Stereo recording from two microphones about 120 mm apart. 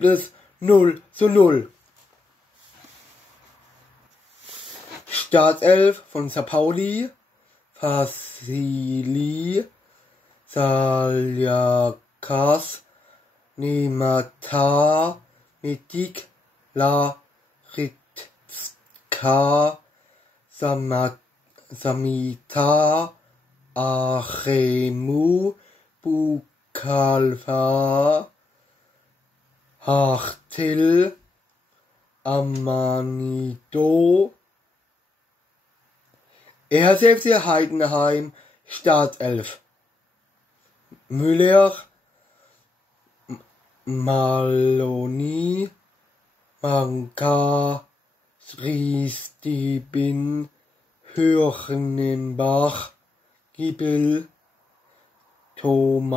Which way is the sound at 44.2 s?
15° left (ahead or behind).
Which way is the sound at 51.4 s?
15° left (ahead or behind).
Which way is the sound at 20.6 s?
50° left (ahead or behind).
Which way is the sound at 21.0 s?
50° left (ahead or behind).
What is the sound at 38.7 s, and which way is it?
Speech, 10° left (ahead or behind).